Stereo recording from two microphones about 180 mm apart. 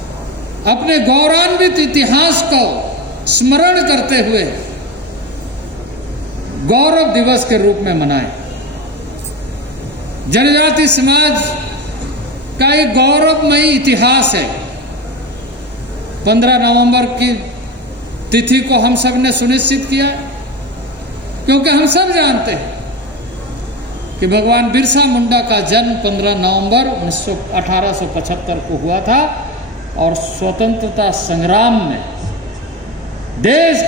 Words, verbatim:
अपने गौरवान्वित इतिहास को स्मरण करते हुए गौरव दिवस के रूप में मनाएं। जनजाति समाज का एक गौरवमयी इतिहास है। पंद्रह नवंबर की तिथि को हम सब ने सुनिश्चित किया, क्योंकि हम सब जानते हैं कि भगवान बिरसा मुंडा का जन्म पंद्रह नवंबर अठारह सौ पचहत्तर को हुआ था और स्वतंत्रता संग्राम में देश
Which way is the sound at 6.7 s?
65° right (ahead or behind).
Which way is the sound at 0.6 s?
65° right (ahead or behind).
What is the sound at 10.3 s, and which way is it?
A man's voice, 65° right (ahead or behind).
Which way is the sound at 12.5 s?
65° right (ahead or behind).